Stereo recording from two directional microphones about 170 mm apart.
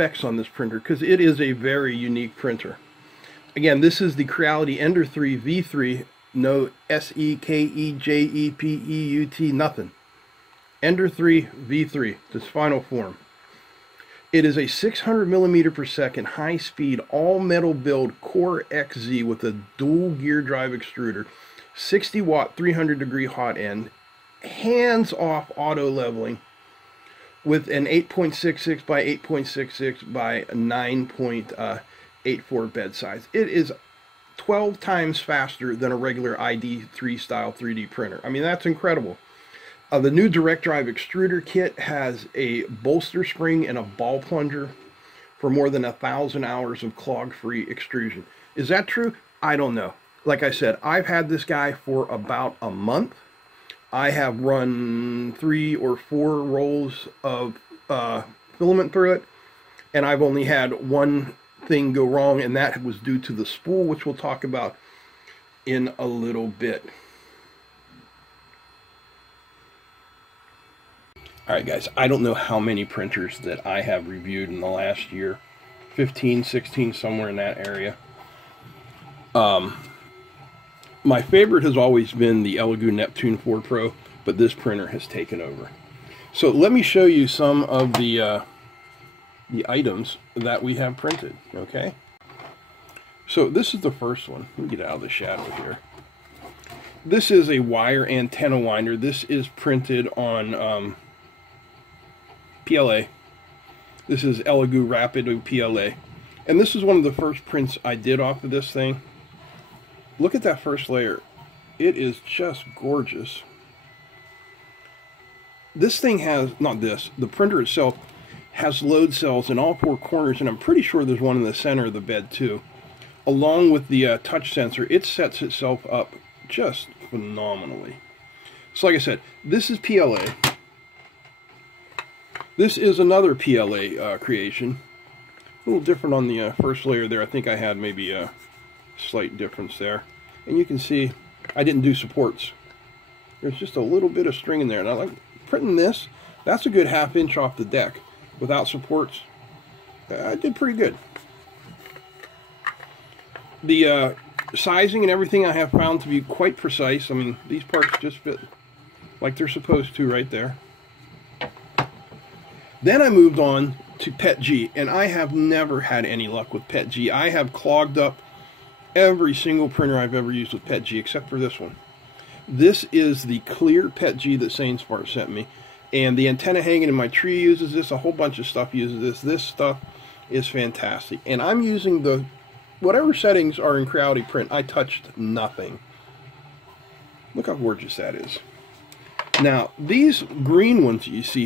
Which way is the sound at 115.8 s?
45° left (ahead or behind).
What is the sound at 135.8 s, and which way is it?
Speech, 40° left (ahead or behind).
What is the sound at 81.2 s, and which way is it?
Speech, centre (ahead or behind).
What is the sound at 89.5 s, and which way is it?
Speech, 30° left (ahead or behind).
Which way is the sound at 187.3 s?
40° left (ahead or behind).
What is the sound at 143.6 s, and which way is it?
Speech, 35° left (ahead or behind).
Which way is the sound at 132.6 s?
40° left (ahead or behind).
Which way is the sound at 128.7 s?
50° left (ahead or behind).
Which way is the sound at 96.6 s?
50° left (ahead or behind).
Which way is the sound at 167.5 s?
50° left (ahead or behind).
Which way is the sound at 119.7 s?
45° left (ahead or behind).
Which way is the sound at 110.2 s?
45° left (ahead or behind).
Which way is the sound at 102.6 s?
45° left (ahead or behind).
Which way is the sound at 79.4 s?
Centre (ahead or behind).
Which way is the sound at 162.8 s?
55° left (ahead or behind).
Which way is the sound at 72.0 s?
Centre (ahead or behind).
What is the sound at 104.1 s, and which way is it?
Speech, 50° left (ahead or behind).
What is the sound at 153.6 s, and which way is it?
Speech, 45° left (ahead or behind).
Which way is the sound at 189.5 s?
55° left (ahead or behind).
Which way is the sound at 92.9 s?
40° left (ahead or behind).